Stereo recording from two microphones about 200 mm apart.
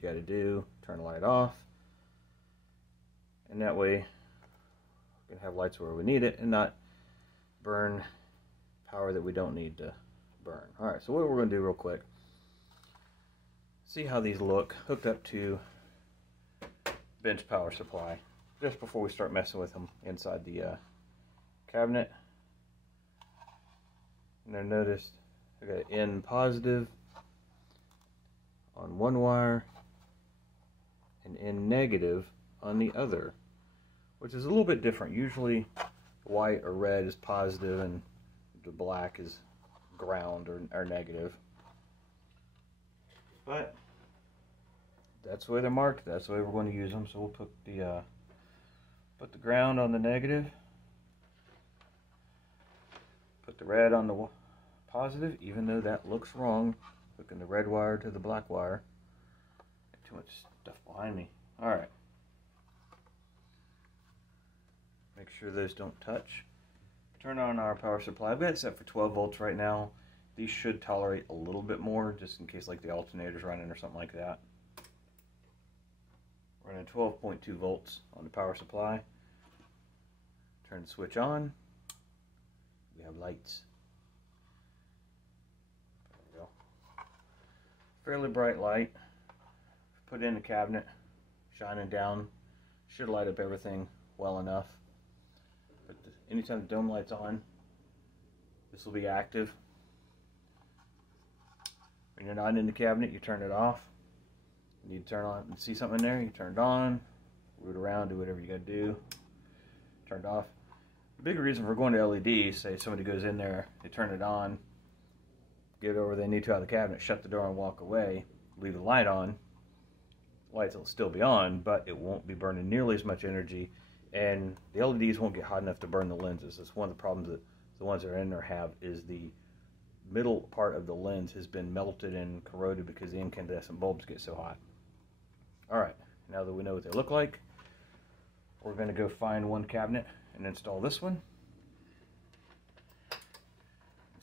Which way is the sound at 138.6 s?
10° left (ahead or behind).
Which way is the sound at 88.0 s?
20° left (ahead or behind).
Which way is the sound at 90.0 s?
15° left (ahead or behind).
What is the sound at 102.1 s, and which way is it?
Speech, 15° left (ahead or behind).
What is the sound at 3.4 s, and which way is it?
Speech, 20° left (ahead or behind).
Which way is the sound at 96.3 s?
25° left (ahead or behind).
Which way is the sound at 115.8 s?
20° left (ahead or behind).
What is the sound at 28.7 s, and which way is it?
Speech, 20° left (ahead or behind).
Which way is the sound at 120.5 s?
15° left (ahead or behind).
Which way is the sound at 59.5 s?
10° left (ahead or behind).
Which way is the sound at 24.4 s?
15° left (ahead or behind).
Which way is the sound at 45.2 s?
20° left (ahead or behind).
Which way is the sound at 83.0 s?
15° left (ahead or behind).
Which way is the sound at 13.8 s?
15° left (ahead or behind).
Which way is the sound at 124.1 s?
20° left (ahead or behind).